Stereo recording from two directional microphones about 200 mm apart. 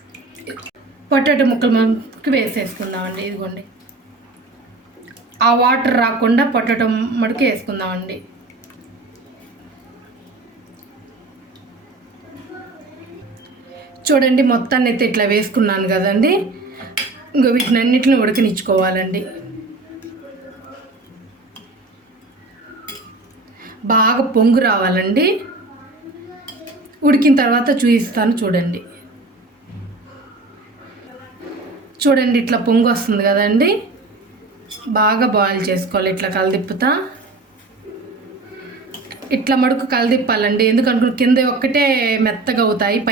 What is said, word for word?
Potato ముక్కలు మనకి వేసేసుకుందామండి. ఇదిగోండి, ఆ వాటర్ రాకుండా పొటాటో మడికి వేసుకుందామండి. చూడండి, మొత్తాన్ని అయితే ఇట్లా వేసుకున్నాను కదండి. ఇంకో వీటిని అన్నిటిని ఉడకనిచ్చుకోవాలండి. బాగా పొంగు రావాలండి. ఉడికిన తర్వాత చూపిస్తాను చూడండి. చూడండి, ఇట్లా పొంగు వస్తుంది కదండి. బాగా బాయిల్ చేసుకోవాలి. ఇట్లా కలదిప్పుతా ఇట్లా మడుకు కలదిప్పాలండి. ఎందుకనుకుంటే కింద ఒక్కటే మెత్తగా అవుతాయి.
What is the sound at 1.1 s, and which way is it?
A woman's voice, 55° right (ahead or behind).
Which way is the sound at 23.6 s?
45° right (ahead or behind).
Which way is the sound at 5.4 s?
55° right (ahead or behind).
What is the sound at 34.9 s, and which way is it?
A woman's voice, 45° right (ahead or behind).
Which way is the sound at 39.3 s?
50° right (ahead or behind).